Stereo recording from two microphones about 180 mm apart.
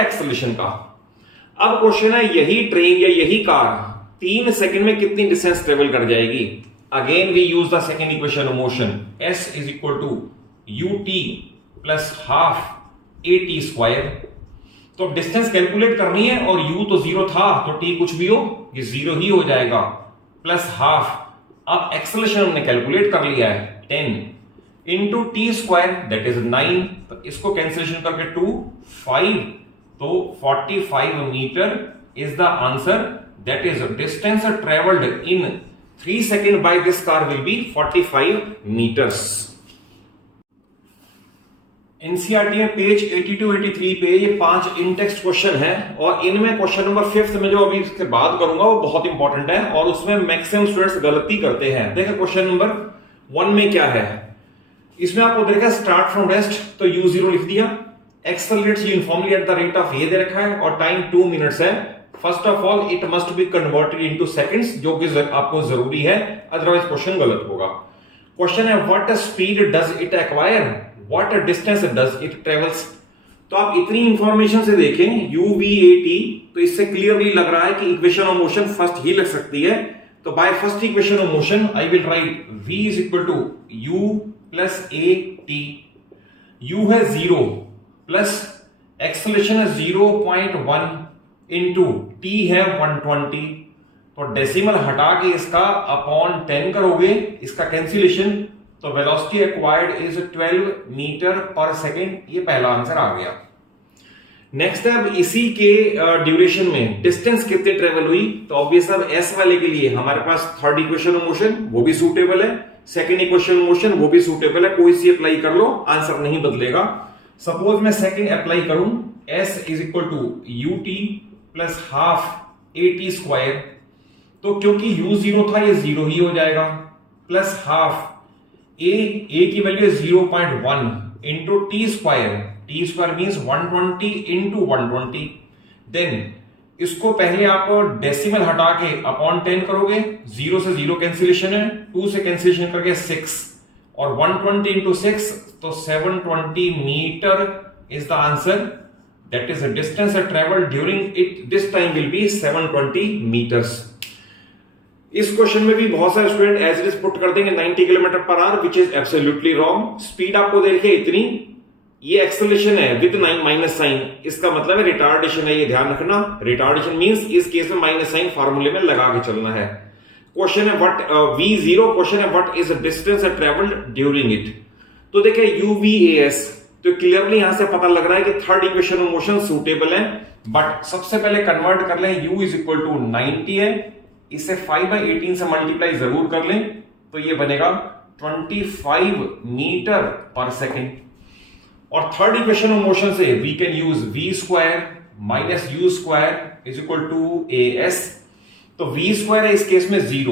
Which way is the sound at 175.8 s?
50° left (ahead or behind).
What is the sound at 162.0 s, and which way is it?
A man's voice, 45° left (ahead or behind).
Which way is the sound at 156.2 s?
45° left (ahead or behind).